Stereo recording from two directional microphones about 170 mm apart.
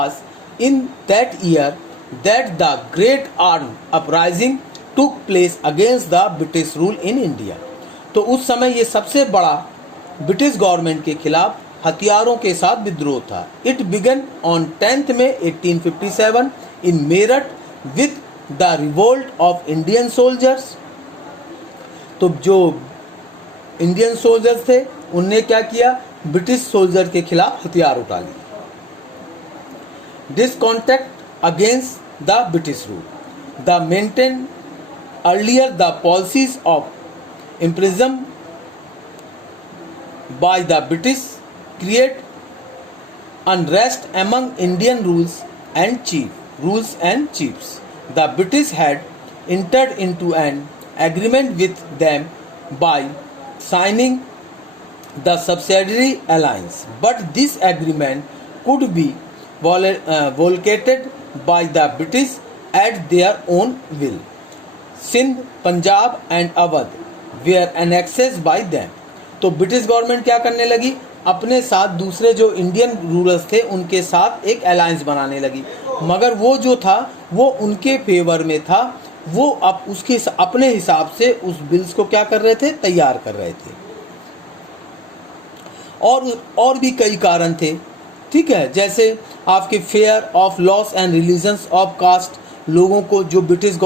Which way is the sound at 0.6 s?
30° left (ahead or behind).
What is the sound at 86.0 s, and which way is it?
Speech, 35° left (ahead or behind).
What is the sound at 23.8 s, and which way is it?
Speech, 30° left (ahead or behind).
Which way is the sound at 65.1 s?
35° left (ahead or behind).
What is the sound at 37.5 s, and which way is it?
Speech, 35° left (ahead or behind).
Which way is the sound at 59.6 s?
35° left (ahead or behind).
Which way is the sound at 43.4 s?
35° left (ahead or behind).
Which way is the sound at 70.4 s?
35° left (ahead or behind).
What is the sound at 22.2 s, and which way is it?
Speech, 30° left (ahead or behind).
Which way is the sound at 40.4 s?
35° left (ahead or behind).